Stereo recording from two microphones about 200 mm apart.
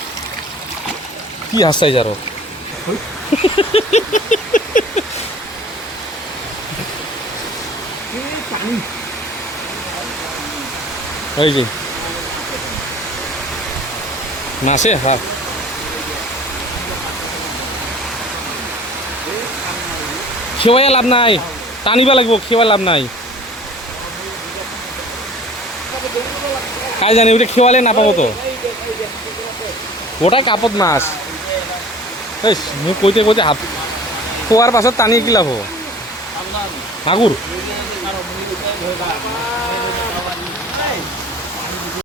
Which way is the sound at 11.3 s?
25° left (ahead or behind).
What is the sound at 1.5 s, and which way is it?
Speech, 25° left (ahead or behind).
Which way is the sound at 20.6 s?
30° left (ahead or behind).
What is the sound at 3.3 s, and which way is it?
Vehicle, 25° left (ahead or behind).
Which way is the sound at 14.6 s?
35° left (ahead or behind).